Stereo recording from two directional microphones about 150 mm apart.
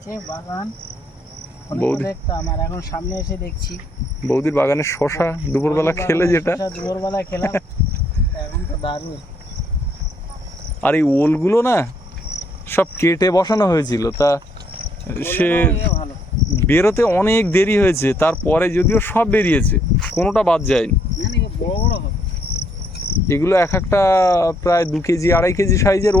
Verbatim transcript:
বাগান দেখতাম আর এখন সামনে এসে দেখছি বৌদির বাগানের শশা দুপুরবেলা খেলে যেটা দুপুরবেলা খেলাম এখন তো দারুণ। আর এই ওলগুলো না সব কেটে বসানো হয়েছিল, তা সে বেরোতে অনেক দেরি হয়েছে, তারপরে যদিও সব বেরিয়েছে কোনোটা বাদ যায়নি। এগুলো এক একটা প্রায় দু কেজি আড়াই কেজি সাইজের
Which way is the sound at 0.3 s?
30° left (ahead or behind).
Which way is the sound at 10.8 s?
10° left (ahead or behind).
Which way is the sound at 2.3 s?
25° left (ahead or behind).